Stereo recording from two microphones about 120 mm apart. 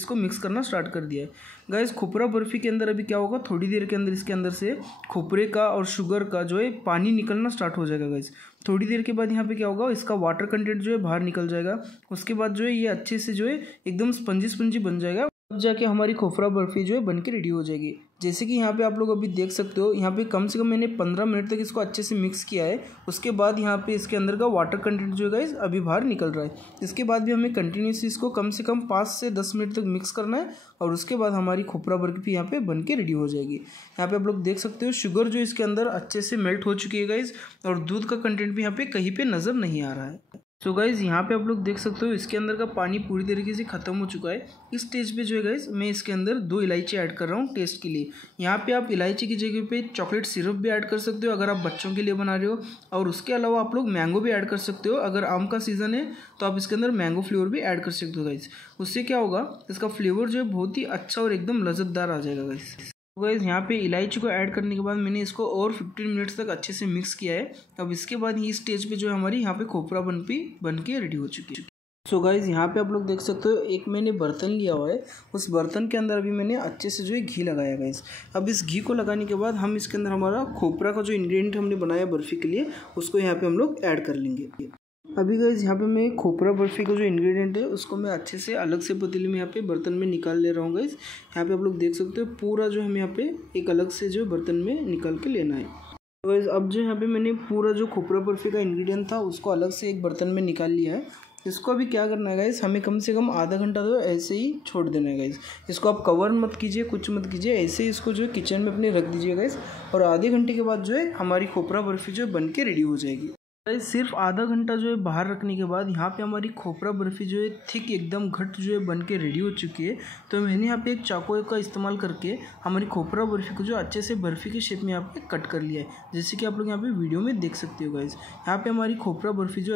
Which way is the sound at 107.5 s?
60° left (ahead or behind).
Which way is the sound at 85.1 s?
30° left (ahead or behind).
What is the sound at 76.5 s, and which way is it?
Speech, 30° left (ahead or behind).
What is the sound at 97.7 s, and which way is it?
A man's voice, 25° left (ahead or behind).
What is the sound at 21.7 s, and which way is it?
Speech, 25° left (ahead or behind).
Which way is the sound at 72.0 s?
50° left (ahead or behind).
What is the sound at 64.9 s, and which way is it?
Speech, 5° left (ahead or behind).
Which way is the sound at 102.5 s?
70° left (ahead or behind).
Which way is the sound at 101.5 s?
25° left (ahead or behind).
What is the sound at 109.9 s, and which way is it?
Speech, 65° left (ahead or behind).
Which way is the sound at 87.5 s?
35° left (ahead or behind).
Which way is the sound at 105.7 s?
35° left (ahead or behind).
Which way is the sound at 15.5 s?
40° left (ahead or behind).